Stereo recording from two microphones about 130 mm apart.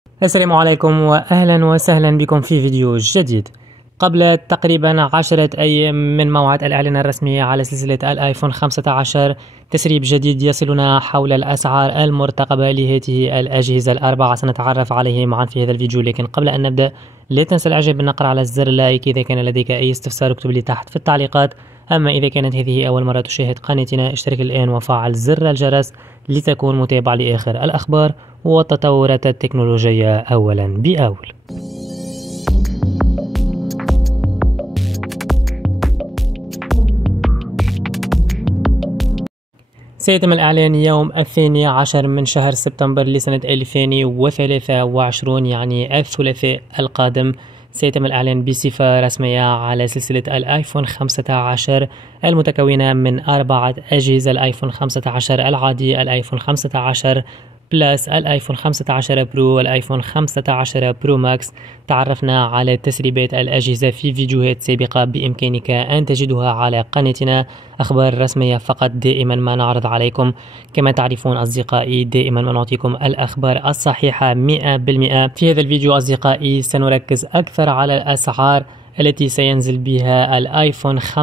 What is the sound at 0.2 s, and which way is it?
Speech, 30° right (ahead or behind).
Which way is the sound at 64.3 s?
65° right (ahead or behind).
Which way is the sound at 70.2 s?
40° right (ahead or behind).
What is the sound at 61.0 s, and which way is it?
Speech, 35° right (ahead or behind).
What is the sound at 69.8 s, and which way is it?
Speech, 65° right (ahead or behind).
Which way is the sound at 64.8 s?
30° right (ahead or behind).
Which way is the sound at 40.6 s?
35° right (ahead or behind).